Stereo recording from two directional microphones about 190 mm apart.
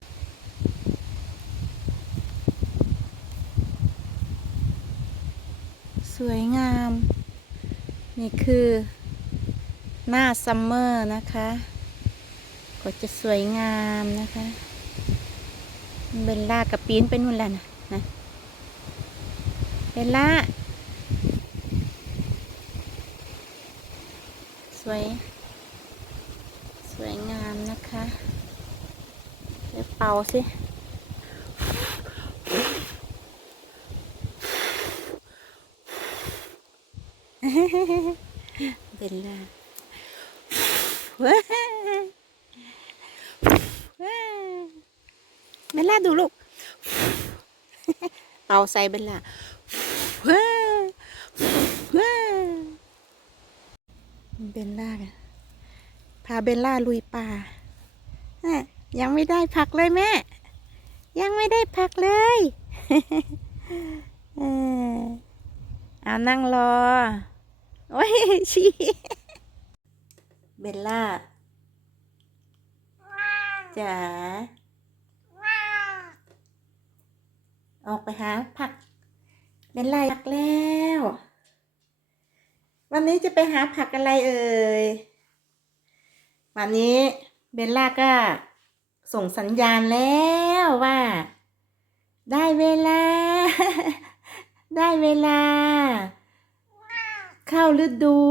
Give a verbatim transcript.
สวยงามนี่คือหน้าซัมเมอร์นะคะก็จะสวยงามนะคะเบลล่ากับปีนไปนู่นแล้วนะนะเบลล่าสวยสวยงามนะคะเดี๋ยวเป่าสิเบลล่าเบลล่าดูลูกเป่าใส่เบลล่าเบลล่าพาเบลล่าลุยป่ายังไม่ได้ผักเลยแม่ยังไม่ได้ผักเลยเอานั่งรอโอ้ยชีเบลล่าจ๋าออกไปหาผักเบลล่าผักแล้ววันนี้จะไปหาผักอะไรเอ่ยวันนี้เบลล่าก็ส่งสัญญาณแล้วว่าได้เวลาได้เวลาเข้าฤดู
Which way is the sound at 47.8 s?
30° right (ahead or behind).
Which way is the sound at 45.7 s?
35° right (ahead or behind).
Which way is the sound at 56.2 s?
Centre (ahead or behind).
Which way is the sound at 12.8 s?
5° right (ahead or behind).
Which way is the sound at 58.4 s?
Centre (ahead or behind).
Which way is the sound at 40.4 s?
75° right (ahead or behind).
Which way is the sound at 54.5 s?
Centre (ahead or behind).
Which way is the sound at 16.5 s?
5° right (ahead or behind).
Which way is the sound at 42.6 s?
35° right (ahead or behind).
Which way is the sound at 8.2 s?
5° right (ahead or behind).